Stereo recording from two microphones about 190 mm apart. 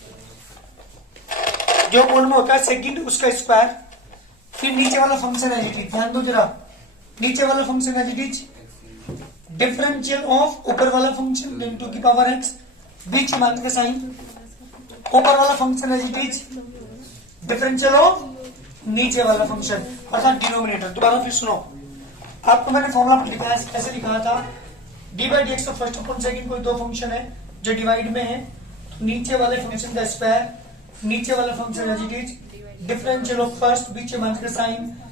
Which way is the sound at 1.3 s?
45° left (ahead or behind).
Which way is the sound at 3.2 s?
35° left (ahead or behind).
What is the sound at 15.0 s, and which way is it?
Speech, 15° left (ahead or behind).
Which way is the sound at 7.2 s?
20° left (ahead or behind).